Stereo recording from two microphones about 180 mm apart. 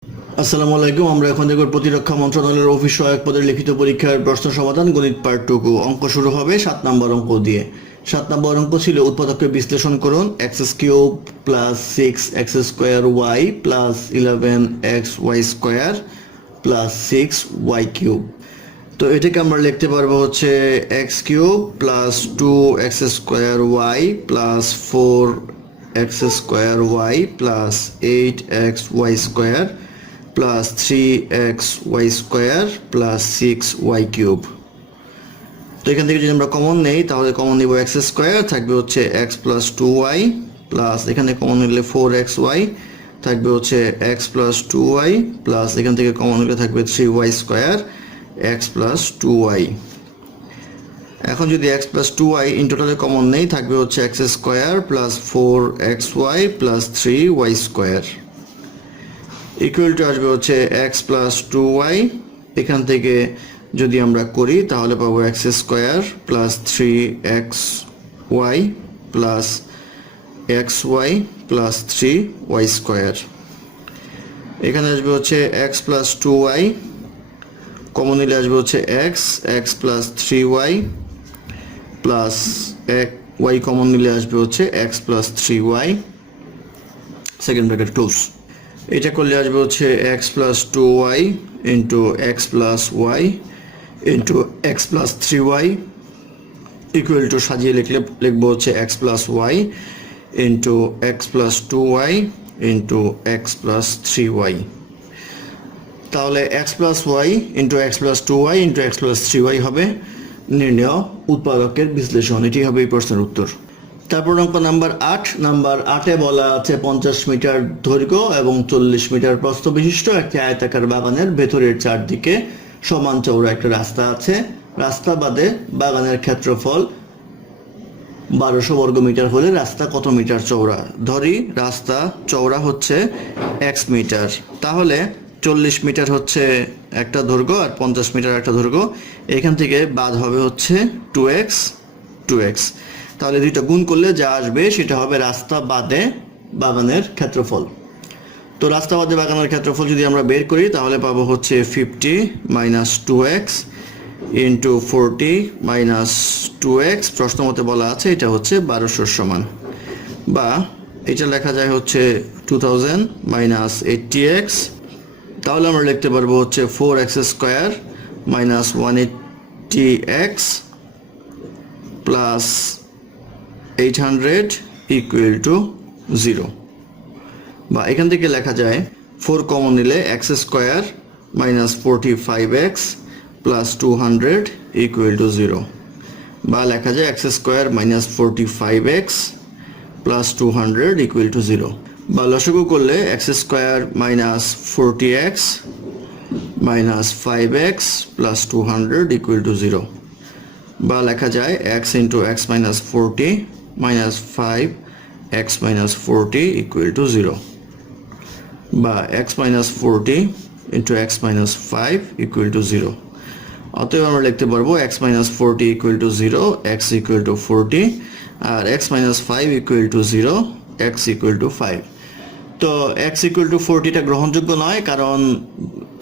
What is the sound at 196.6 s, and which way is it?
Speech, 55° right (ahead or behind).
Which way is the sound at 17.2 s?
55° right (ahead or behind).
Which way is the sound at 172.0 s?
50° right (ahead or behind).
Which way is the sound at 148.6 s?
50° right (ahead or behind).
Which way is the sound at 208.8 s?
50° right (ahead or behind).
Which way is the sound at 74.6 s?
50° right (ahead or behind).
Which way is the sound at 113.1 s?
55° right (ahead or behind).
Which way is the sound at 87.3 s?
55° right (ahead or behind).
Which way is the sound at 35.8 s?
50° right (ahead or behind).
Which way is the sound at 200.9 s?
50° right (ahead or behind).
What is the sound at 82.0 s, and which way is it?
A man's voice, 50° right (ahead or behind).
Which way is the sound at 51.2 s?
55° right (ahead or behind).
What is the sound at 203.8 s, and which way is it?
Speech, 50° right (ahead or behind).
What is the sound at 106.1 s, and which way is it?
A man's voice, 55° right (ahead or behind).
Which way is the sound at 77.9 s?
50° right (ahead or behind).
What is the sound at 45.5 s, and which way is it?
Speech, 55° right (ahead or behind).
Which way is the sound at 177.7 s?
55° right (ahead or behind).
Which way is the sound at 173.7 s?
50° right (ahead or behind).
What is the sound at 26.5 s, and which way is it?
Speech, 55° right (ahead or behind).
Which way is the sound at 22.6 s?
55° right (ahead or behind).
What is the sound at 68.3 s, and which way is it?
A man's voice, 50° right (ahead or behind).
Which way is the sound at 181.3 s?
50° right (ahead or behind).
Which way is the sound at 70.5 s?
50° right (ahead or behind).